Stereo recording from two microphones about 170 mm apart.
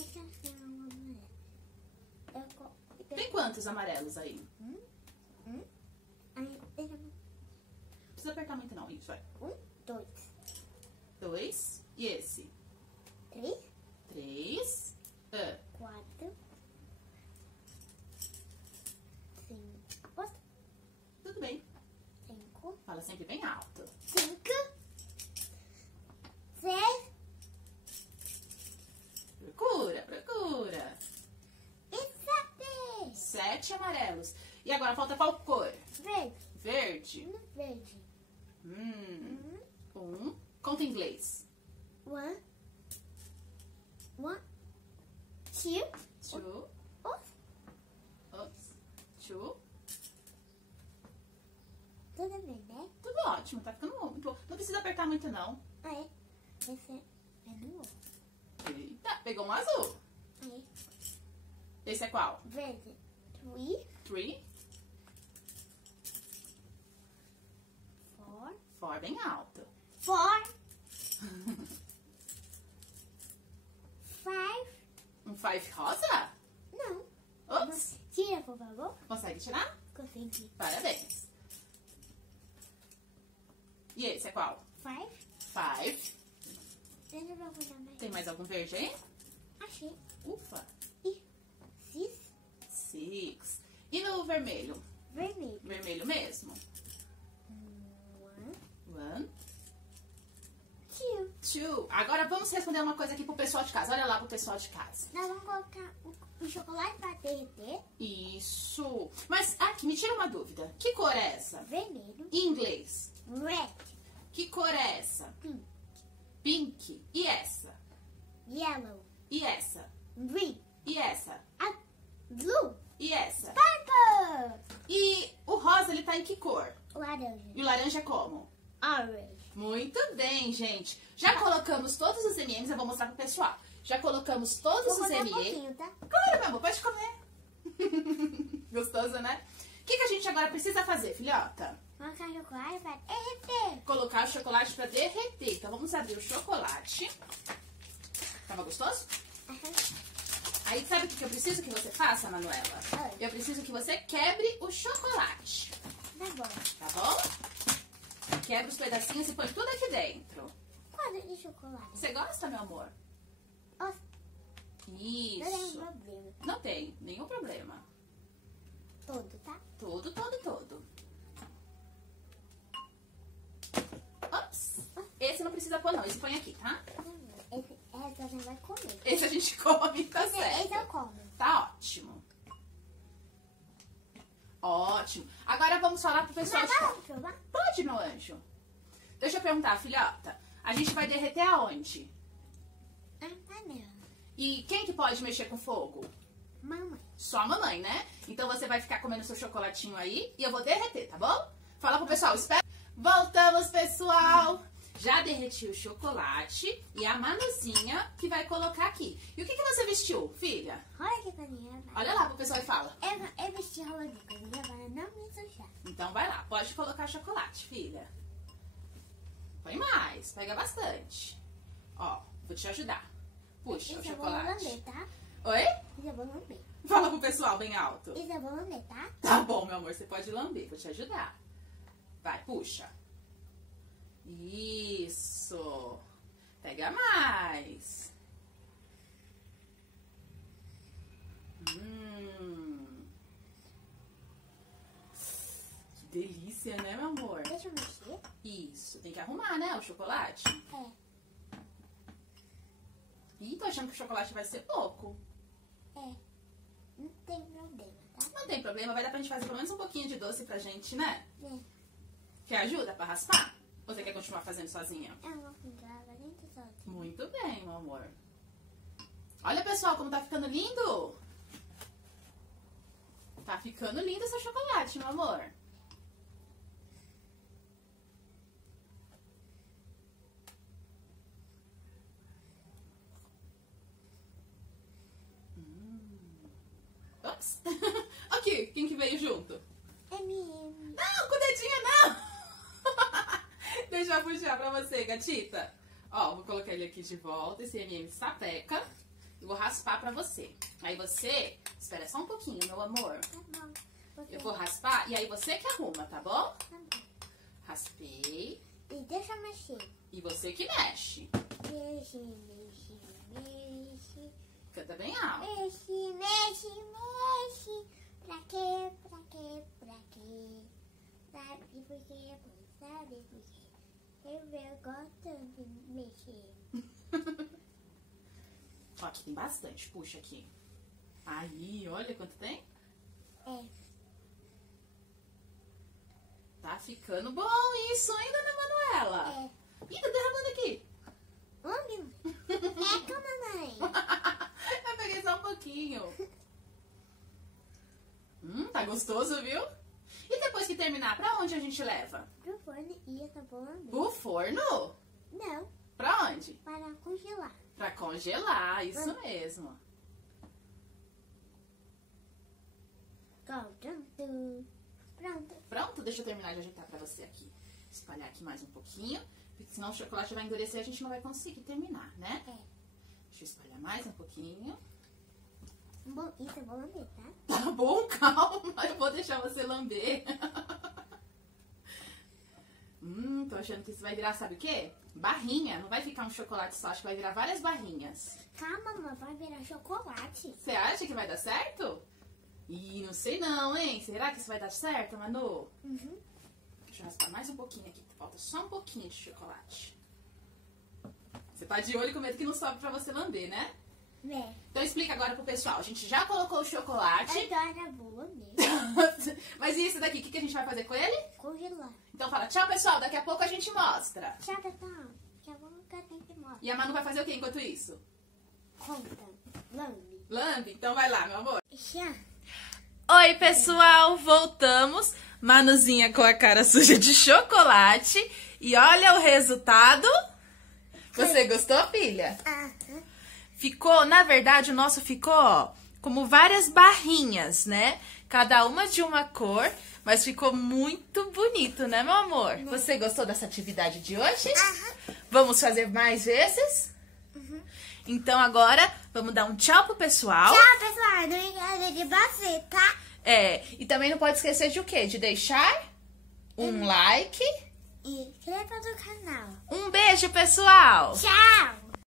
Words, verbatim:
Tem quantos amarelos aí? Hum? Hum? Não precisa apertar muito não, isso, vai. Um, dois. Dois. E esse? Três. Três. Ah. Quatro. Cinco. Posso? Tudo bem. Cinco. Fala sempre bem alto. Cinco. Seis. Procura, procura. E sete. Sete amarelos. E agora falta qual cor? Verde. Verde? Um verde. Hum. Uhum. Um. Conta em inglês. One. One. Two. Two. Oops. Oops. Two. Tudo bem, né? Tudo ótimo, tá ficando muito bom. Não precisa apertar muito, não. Ah, é? Esse é do Eita, pegou um azul. É. Esse é qual? Verde. Three. Three. Four. Four, bem alto. Four. Five. Um five rosa? Não. Ops. Tira, por favor. Consegue tirar? Consegui. Parabéns. E esse é qual? Five. Five. Tem mais algum verde aí? Achei. Ufa. E six. Six. E no vermelho? Vermelho. Vermelho mesmo? One. One. Two. Two. Agora vamos responder uma coisa aqui pro pessoal de casa. Olha lá pro pessoal de casa. Nós vamos colocar o chocolate pra derreter. Isso. Mas aqui, me tira uma dúvida. Que cor é essa? Vermelho. Em inglês? Red. Que cor é essa? Pink. Pink. E essa? Yellow. E essa? Green. E essa? A blue. E essa? Purple. E o rosa, ele tá em que cor? Laranja. E o laranja é como? Orange. Muito bem, gente. Já tá. Colocamos todos os M e M's, eu vou mostrar pro pessoal. Já colocamos todos vou os M e M's. Um tá? Claro, meu amor, pode comer. Gostoso, né? O que, que a gente agora precisa fazer, filhota? Colocar o chocolate pra derreter. Colocar o chocolate pra derreter. Então, vamos abrir o chocolate. Tava gostoso? Uhum. Aí, sabe o que eu preciso que você faça, Manuela? Oi. Eu preciso que você quebre o chocolate. Tá bom. Tá bom? Quebra os pedacinhos e põe tudo aqui dentro. Quadro de chocolate. Você gosta, meu amor? Oh. Isso. Não tem problema. Não tem nenhum problema. Todo, tá? Todo, todo, todo. Ops. Esse não precisa pôr, não. Esse põe aqui, tá? Esse, esse a gente vai comer. Esse a gente come, tá esse, certo. Esse eu como. Tá ótimo. Ótimo. Agora vamos falar pro pessoal de casa. Pode, meu anjo. Deixa eu perguntar, filhota. A gente vai derreter aonde? Na panela. E quem que pode mexer com fogo? Mamãe. Só a mamãe, né? Então você vai ficar comendo seu chocolatinho aí e eu vou derreter, tá bom? Fala pro pessoal, espera. Voltamos, pessoal. Já derreti o chocolate e a Manuzinha que vai colocar aqui. E o que, que você vestiu, filha? Olha que cozinha. Olha lá pro pessoal e fala. Eu, eu vesti roupa de cozinha para não me sujar. Então vai lá, pode colocar chocolate, filha. Põe mais, pega bastante. Ó, vou te ajudar. Puxa o chocolate. Isso eu vou lamber, tá? Oi? Isso eu vou lamber. Fala pro pessoal bem alto. Isso eu vou lamber, tá? Tá bom, meu amor, você pode lamber, vou te ajudar. Vai, puxa. Isso. Pega mais. Hum. Que delícia, né, meu amor? Deixa eu mexer. Isso. Tem que arrumar, né, o chocolate? É. Ih, tô achando que o chocolate vai ser pouco. É. Não tem problema, tá? Não tem problema. Vai dar pra gente fazer pelo menos um pouquinho de doce pra gente, né? É. Quer ajuda pra raspar? Ou você quer continuar fazendo sozinha? Eu vou ficar fazendo sozinha. Muito bem, meu amor. Olha, pessoal, como tá ficando lindo. Tá ficando lindo seu chocolate, meu amor. Hum. Ops. Aqui, quem que veio junto? É minha. Não, com o dedinho não. Deixa eu puxar pra você, gatita. Ó, vou colocar ele aqui de volta, esse M e M sapeca. E vou raspar pra você. Aí você... Espera só um pouquinho, meu amor. Tá bom. Eu vou raspar e aí você que arruma, tá bom? Tá bom. Raspei. E deixa eu mexer. E você que mexe. Mexe, mexe, mexe. Canta bem alto. Mexe, mexe, mexe. Pra quê, pra quê, pra quê? Sabe por quê? Sabe por quê? Eu gosto de mexer. Ó, aqui tem bastante. Puxa aqui. Aí, olha quanto tem. É. Tá ficando bom isso ainda, né, Manuela? É. Ih, tá derramando aqui. Onde? É, mamãe. Eu peguei só um pouquinho. Hum, tá gostoso, viu? E depois que terminar, pra onde a gente leva? Pro forno e acabou. Pro forno? Não. Pra onde? Para congelar. Pra congelar, isso ah. mesmo. Pronto. Pronto. Pronto? Deixa eu terminar de ajeitar pra você aqui. Espalhar aqui mais um pouquinho, porque senão o chocolate vai endurecer e a gente não vai conseguir terminar, né? É. Deixa eu espalhar mais um pouquinho. Bom, isso eu vou lamber, tá? Tá bom, calma. Eu vou deixar você lamber. Hum, tô achando que isso vai virar, sabe o quê? Barrinha. Não vai ficar um chocolate só, acho que vai virar várias barrinhas. Calma, mamãe, vai virar chocolate. Você acha que vai dar certo? Ih, não sei não, hein? Será que isso vai dar certo, Manu? Uhum. Deixa eu raspar mais um pouquinho aqui. Falta só um pouquinho de chocolate. Você tá de olho com medo que não sobe pra você lamber, né? É. Então explica agora pro pessoal. A gente já colocou o chocolate. Agora vou lamber. Mas e esse daqui? O que, que a gente vai fazer com ele? Congelar. Então fala tchau, pessoal. Daqui a pouco a gente mostra. Tchau, pessoal. Daqui a pouco a gente mostra. E a Manu vai fazer o que enquanto isso? Conta. Lambe. Lambe? Então vai lá, meu amor. Já. Oi, pessoal. Voltamos. Manuzinha com a cara suja de chocolate. E olha o resultado. Você gostou, filha? Aham. Ficou, na verdade, o nosso ficou, ó, como várias barrinhas, né? Cada uma de uma cor, mas ficou muito bonito, né, meu amor? Uhum. Você gostou dessa atividade de hoje? Uhum. Vamos fazer mais vezes? Uhum. Então agora, vamos dar um tchau pro pessoal. Tchau, pessoal. Não esquece de você, tá? É, e também não pode esquecer de o quê? De deixar um uhum. like. E inscreva no canal. Um beijo, pessoal. Tchau.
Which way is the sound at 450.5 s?
15° right (ahead or behind).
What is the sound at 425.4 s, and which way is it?
A woman's voice, 15° left (ahead or behind).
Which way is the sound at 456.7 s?
5° left (ahead or behind).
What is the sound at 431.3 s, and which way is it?
A woman's voice, centre (ahead or behind).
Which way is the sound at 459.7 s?
5° left (ahead or behind).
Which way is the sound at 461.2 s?
15° right (ahead or behind).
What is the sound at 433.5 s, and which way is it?
A woman's voice, 10° left (ahead or behind).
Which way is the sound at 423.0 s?
Centre (ahead or behind).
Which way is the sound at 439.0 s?
5° left (ahead or behind).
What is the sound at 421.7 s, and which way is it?
A child's voice, 20° right (ahead or behind).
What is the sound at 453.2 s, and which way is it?
Speech, 5° left (ahead or behind).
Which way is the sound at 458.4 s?
15° right (ahead or behind).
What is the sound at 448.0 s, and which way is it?
A woman's voice, 5° left (ahead or behind).